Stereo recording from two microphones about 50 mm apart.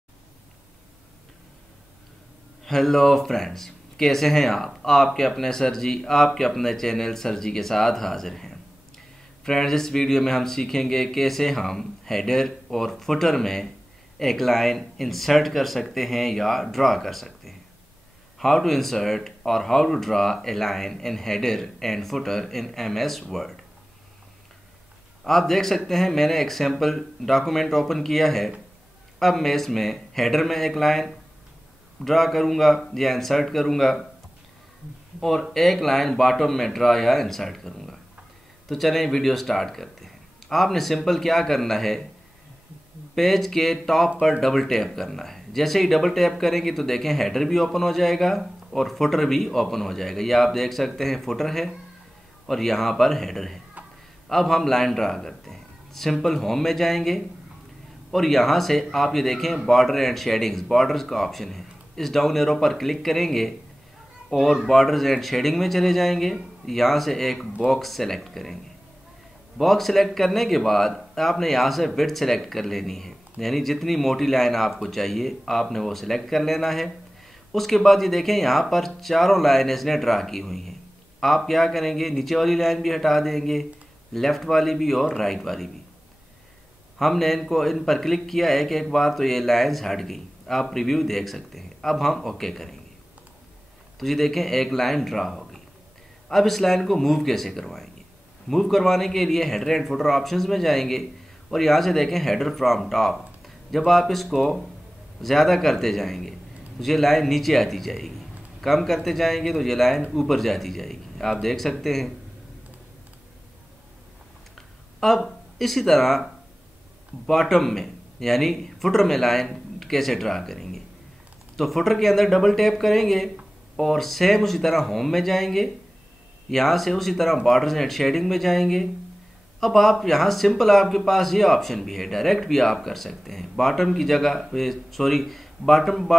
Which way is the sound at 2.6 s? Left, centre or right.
Centre.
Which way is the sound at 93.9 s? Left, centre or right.
Centre.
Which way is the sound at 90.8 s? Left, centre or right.
Centre.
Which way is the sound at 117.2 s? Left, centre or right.
Centre.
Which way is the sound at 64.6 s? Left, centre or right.
Centre.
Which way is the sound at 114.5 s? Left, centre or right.
Centre.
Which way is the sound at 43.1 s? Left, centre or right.
Centre.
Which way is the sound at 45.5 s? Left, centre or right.
Centre.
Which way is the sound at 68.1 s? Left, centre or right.
Centre.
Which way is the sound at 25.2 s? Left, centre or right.
Centre.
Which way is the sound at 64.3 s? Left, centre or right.
Centre.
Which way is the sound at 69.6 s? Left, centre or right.
Centre.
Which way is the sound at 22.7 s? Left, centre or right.
Centre.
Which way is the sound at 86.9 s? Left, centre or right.
Centre.